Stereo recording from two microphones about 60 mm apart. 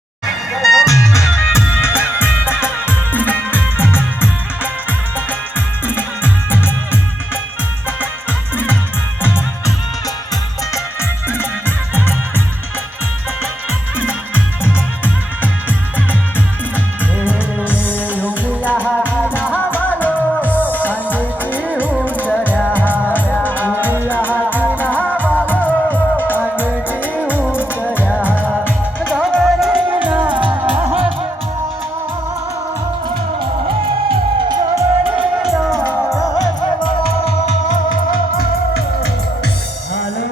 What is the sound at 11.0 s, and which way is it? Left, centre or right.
Music, left.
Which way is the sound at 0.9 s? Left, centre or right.
Left.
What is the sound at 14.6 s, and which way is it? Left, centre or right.
Music, left.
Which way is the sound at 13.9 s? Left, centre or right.
Right.